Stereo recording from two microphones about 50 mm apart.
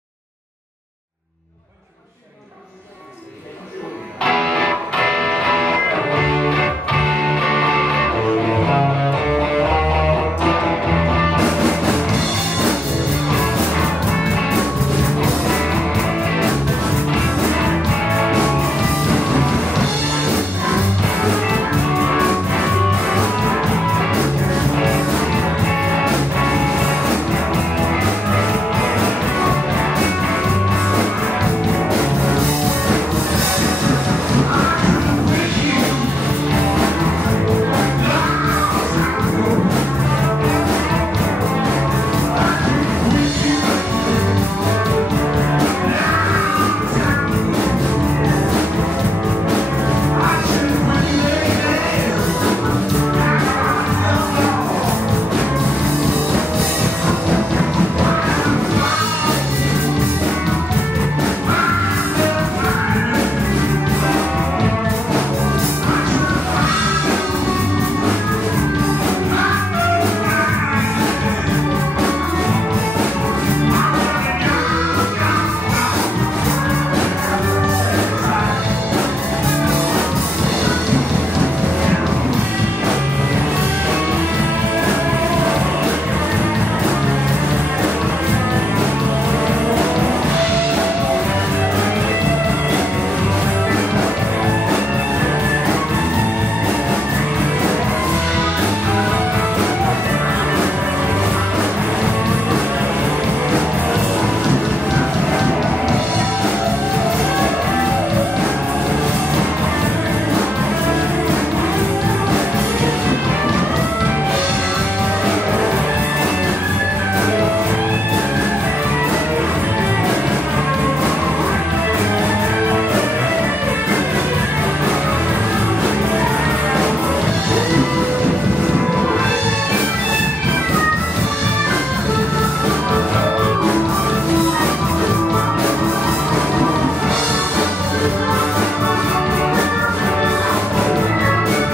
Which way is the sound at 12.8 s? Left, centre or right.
Right.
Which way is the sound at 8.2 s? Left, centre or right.
Centre.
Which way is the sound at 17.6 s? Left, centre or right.
Right.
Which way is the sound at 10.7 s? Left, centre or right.
Centre.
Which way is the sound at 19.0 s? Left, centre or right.
Right.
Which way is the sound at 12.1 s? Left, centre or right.
Centre.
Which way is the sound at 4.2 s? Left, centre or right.
Centre.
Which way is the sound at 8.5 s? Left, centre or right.
Centre.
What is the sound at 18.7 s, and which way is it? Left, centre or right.
Music, centre.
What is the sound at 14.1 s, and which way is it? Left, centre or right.
Music, centre.